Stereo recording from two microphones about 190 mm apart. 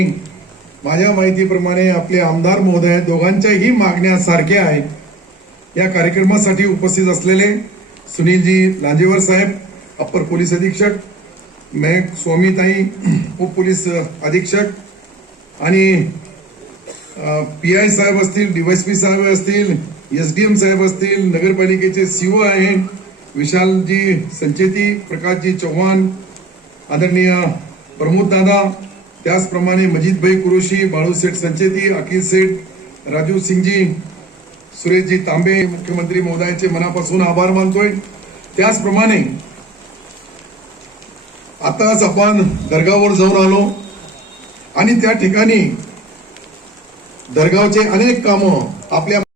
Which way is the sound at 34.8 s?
65° left (ahead or behind).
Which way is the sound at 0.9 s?
70° left (ahead or behind).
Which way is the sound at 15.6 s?
70° left (ahead or behind).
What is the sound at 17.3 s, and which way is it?
A man's voice, 65° left (ahead or behind).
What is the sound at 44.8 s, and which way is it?
A man's voice, 65° left (ahead or behind).